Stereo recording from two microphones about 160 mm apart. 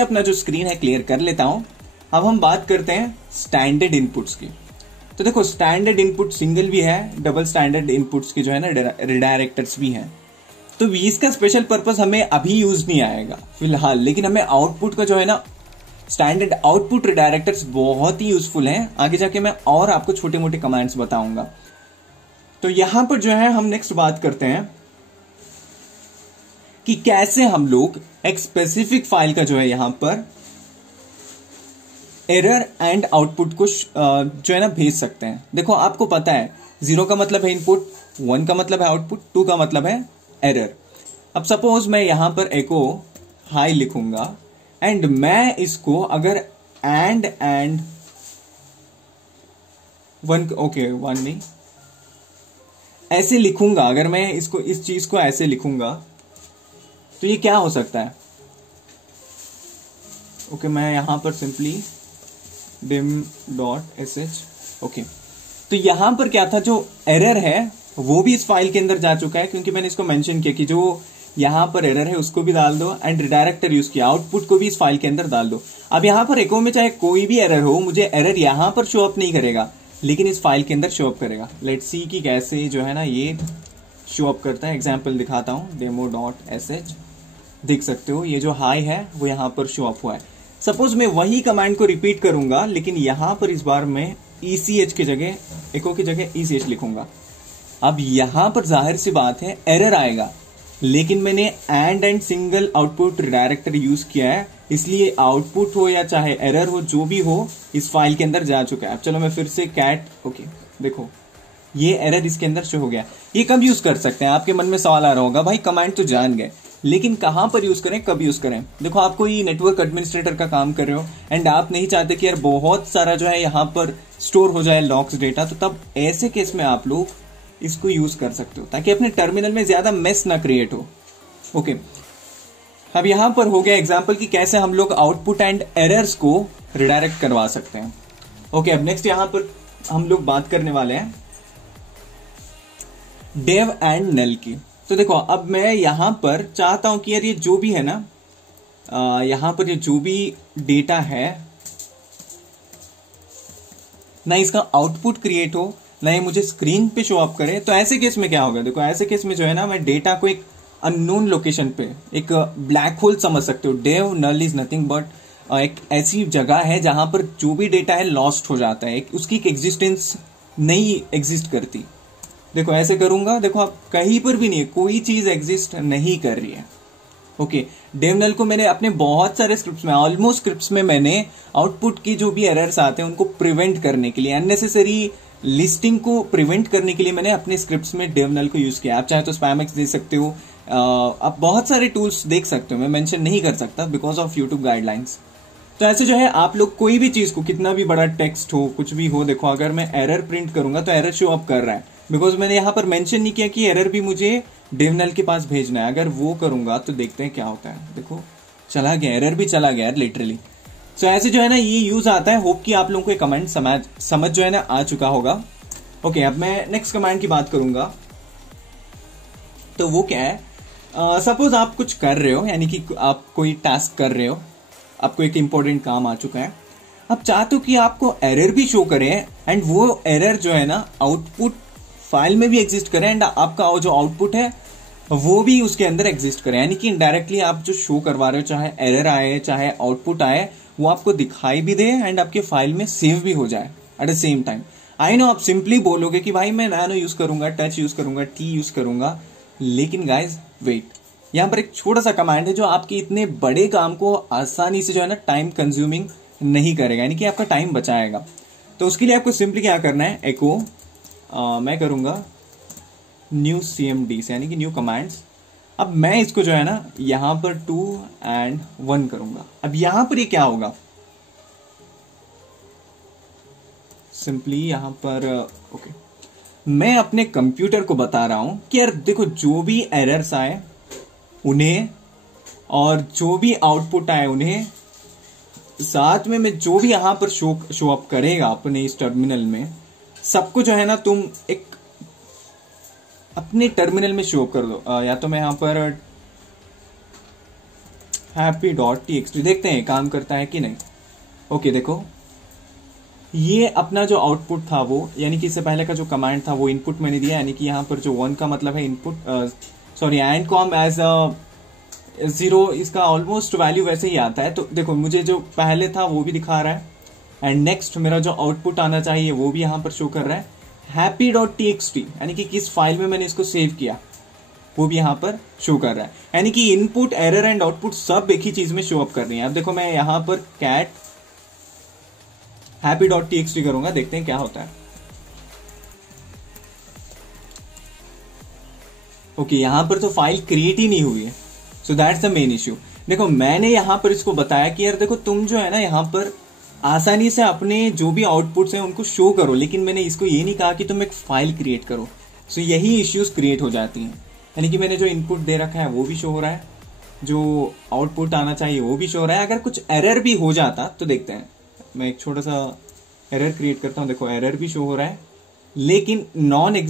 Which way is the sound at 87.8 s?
35° right (ahead or behind).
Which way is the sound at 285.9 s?
45° right (ahead or behind).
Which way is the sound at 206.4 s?
40° right (ahead or behind).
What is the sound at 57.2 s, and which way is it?
Speech, 35° right (ahead or behind).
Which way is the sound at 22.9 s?
40° right (ahead or behind).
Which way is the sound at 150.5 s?
45° right (ahead or behind).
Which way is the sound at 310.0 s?
40° right (ahead or behind).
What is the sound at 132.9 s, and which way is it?
Speech, 45° right (ahead or behind).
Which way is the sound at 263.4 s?
40° right (ahead or behind).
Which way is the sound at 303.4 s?
40° right (ahead or behind).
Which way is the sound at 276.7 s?
40° right (ahead or behind).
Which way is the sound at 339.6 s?
35° right (ahead or behind).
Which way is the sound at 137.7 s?
40° right (ahead or behind).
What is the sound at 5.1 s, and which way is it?
Speech, 35° right (ahead or behind).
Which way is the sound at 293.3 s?
40° right (ahead or behind).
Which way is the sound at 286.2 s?
35° right (ahead or behind).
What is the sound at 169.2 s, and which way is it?
Speech, 35° right (ahead or behind).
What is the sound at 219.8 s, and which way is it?
Speech, 45° right (ahead or behind).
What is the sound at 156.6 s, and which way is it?
Speech, 45° right (ahead or behind).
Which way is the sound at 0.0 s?
45° right (ahead or behind).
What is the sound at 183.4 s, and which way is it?
Speech, 40° right (ahead or behind).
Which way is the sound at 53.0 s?
45° right (ahead or behind).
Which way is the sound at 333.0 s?
35° right (ahead or behind).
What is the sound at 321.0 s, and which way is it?
Speech, 35° right (ahead or behind).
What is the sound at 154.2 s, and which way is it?
Speech, 35° right (ahead or behind).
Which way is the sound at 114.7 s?
35° right (ahead or behind).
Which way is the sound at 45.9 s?
40° right (ahead or behind).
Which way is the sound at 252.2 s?
35° right (ahead or behind).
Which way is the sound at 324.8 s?
40° right (ahead or behind).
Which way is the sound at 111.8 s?
45° right (ahead or behind).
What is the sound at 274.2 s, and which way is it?
Speech, 40° right (ahead or behind).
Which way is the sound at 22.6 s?
40° right (ahead or behind).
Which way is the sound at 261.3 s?
35° right (ahead or behind).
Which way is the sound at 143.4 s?
40° right (ahead or behind).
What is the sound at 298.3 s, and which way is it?
Speech, 40° right (ahead or behind).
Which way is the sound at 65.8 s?
35° right (ahead or behind).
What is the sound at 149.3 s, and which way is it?
Speech, 40° right (ahead or behind).